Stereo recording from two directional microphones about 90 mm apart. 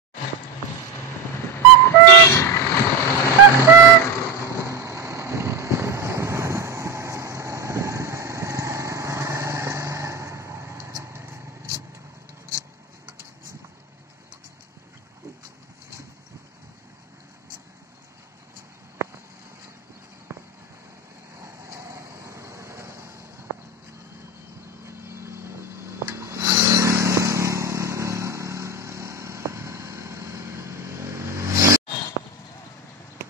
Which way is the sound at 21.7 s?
35° right (ahead or behind).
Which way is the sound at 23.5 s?
30° right (ahead or behind).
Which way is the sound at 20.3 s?
30° right (ahead or behind).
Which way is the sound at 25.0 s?
30° right (ahead or behind).